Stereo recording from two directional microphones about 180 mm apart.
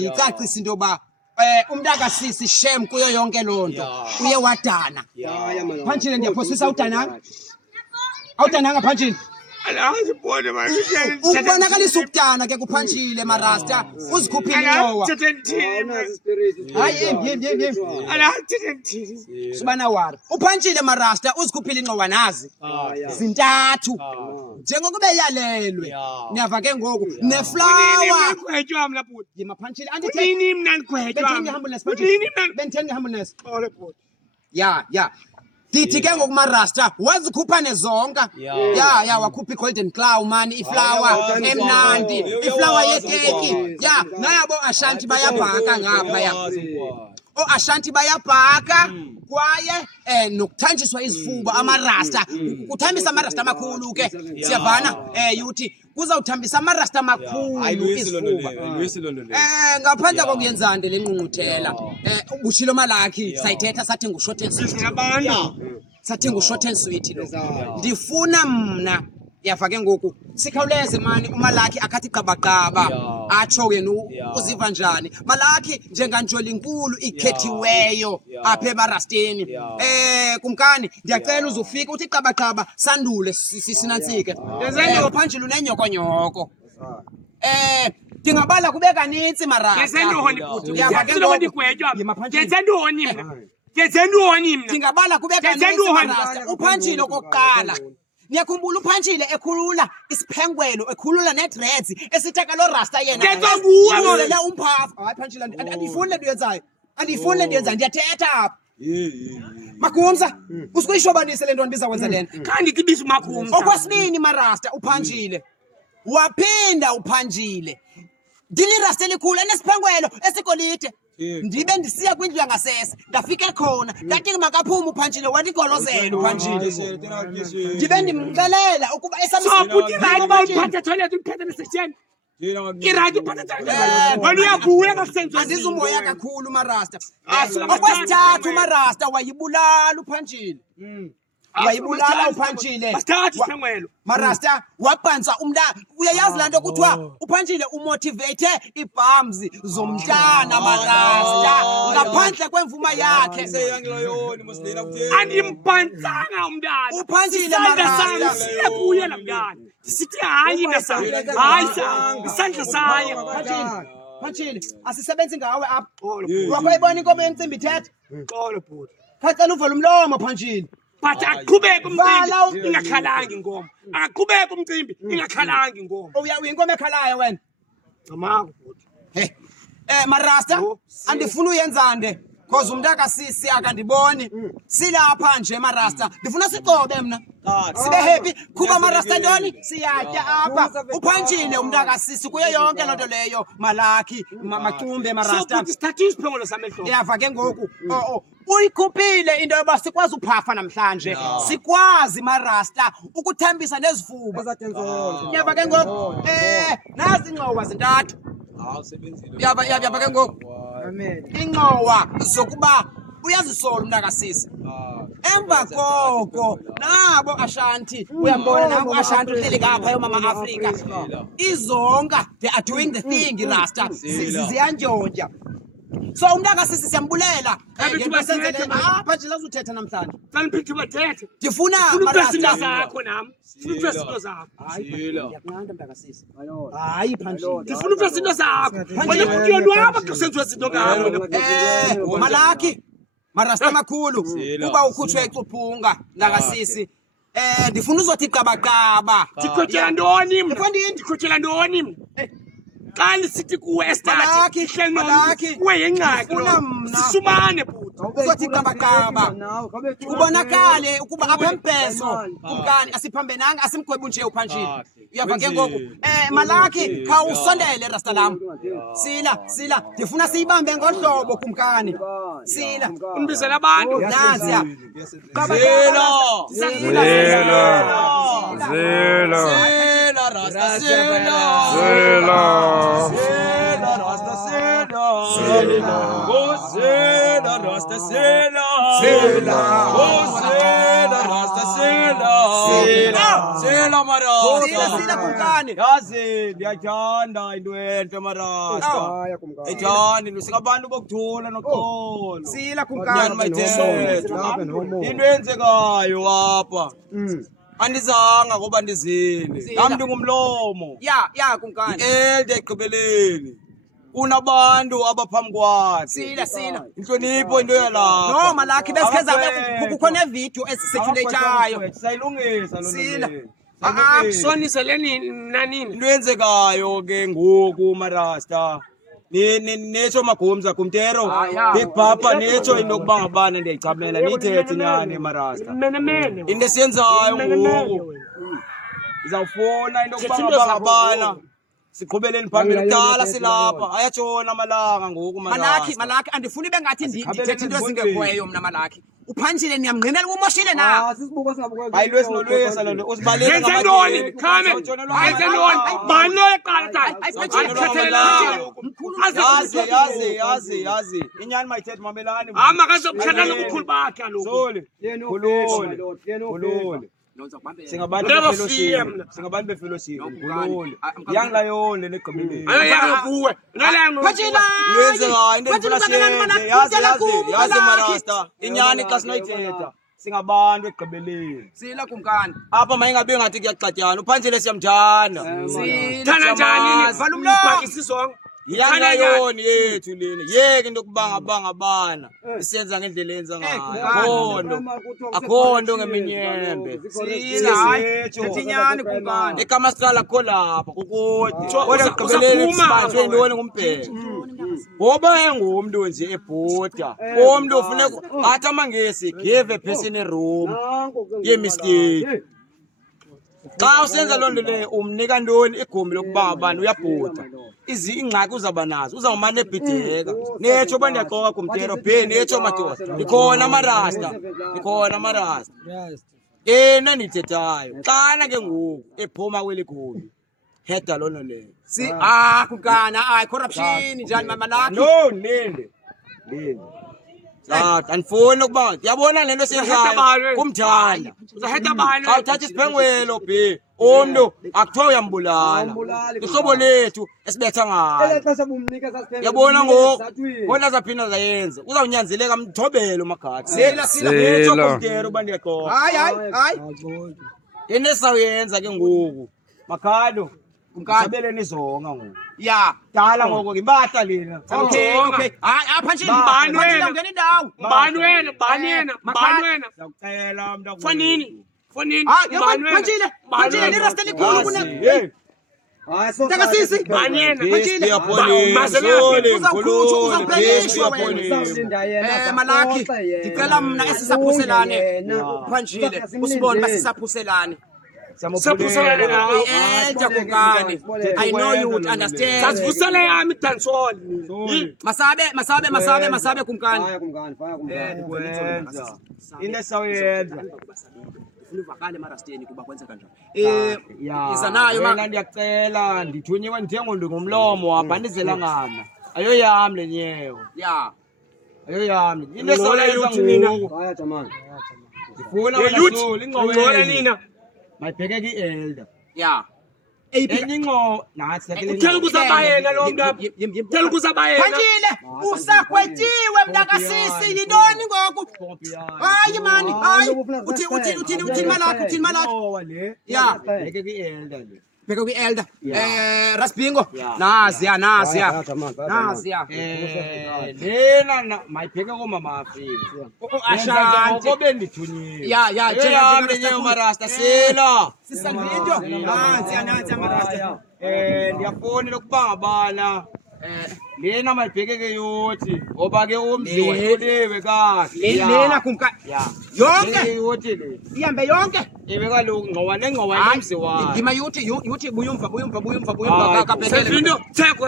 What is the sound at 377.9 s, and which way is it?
A man's voice, 30° right (ahead or behind).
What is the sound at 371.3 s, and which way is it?
A man's voice, 20° right (ahead or behind).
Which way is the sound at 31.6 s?
20° right (ahead or behind).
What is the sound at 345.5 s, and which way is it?
Speech, 10° right (ahead or behind).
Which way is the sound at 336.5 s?
25° right (ahead or behind).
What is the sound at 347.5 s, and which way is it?
Speech, 10° right (ahead or behind).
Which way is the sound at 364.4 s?
20° right (ahead or behind).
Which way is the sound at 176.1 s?
25° right (ahead or behind).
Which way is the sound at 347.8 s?
25° right (ahead or behind).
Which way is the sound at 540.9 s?
30° right (ahead or behind).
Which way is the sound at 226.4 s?
25° right (ahead or behind).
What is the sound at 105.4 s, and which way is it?
Speech, 20° right (ahead or behind).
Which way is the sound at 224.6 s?
25° right (ahead or behind).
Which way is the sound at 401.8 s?
5° right (ahead or behind).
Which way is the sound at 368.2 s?
10° right (ahead or behind).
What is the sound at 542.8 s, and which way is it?
Speech, 45° right (ahead or behind).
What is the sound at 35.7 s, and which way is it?
A man's voice, 25° right (ahead or behind).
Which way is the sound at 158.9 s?
5° right (ahead or behind).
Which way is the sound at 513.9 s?
45° left (ahead or behind).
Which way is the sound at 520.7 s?
30° right (ahead or behind).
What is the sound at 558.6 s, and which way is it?
Speech, 10° right (ahead or behind).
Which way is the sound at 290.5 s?
25° right (ahead or behind).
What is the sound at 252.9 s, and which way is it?
Speech, 5° right (ahead or behind).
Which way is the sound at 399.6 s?
25° right (ahead or behind).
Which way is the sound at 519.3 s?
20° right (ahead or behind).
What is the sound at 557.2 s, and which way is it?
Speech, 40° right (ahead or behind).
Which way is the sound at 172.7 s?
10° right (ahead or behind).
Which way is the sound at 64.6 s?
Centre (ahead or behind).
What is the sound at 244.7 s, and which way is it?
Speech, 25° right (ahead or behind).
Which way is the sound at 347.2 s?
25° right (ahead or behind).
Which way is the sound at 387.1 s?
5° right (ahead or behind).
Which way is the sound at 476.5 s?
10° right (ahead or behind).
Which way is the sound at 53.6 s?
35° right (ahead or behind).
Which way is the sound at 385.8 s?
5° right (ahead or behind).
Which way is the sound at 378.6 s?
25° right (ahead or behind).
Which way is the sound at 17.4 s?
10° right (ahead or behind).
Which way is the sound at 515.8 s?
15° right (ahead or behind).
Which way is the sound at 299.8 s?
25° right (ahead or behind).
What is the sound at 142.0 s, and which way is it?
Speech, 15° right (ahead or behind).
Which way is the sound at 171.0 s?
5° right (ahead or behind).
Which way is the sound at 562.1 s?
30° right (ahead or behind).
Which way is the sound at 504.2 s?
30° right (ahead or behind).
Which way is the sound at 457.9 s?
25° right (ahead or behind).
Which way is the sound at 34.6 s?
15° right (ahead or behind).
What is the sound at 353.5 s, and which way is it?
Speech, 10° right (ahead or behind).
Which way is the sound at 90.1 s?
10° right (ahead or behind).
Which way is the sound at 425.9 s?
30° right (ahead or behind).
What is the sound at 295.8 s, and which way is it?
Speech, 25° right (ahead or behind).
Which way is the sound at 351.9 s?
25° right (ahead or behind).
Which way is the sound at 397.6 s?
20° right (ahead or behind).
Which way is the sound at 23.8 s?
35° right (ahead or behind).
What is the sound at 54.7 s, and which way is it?
A man's voice, 15° right (ahead or behind).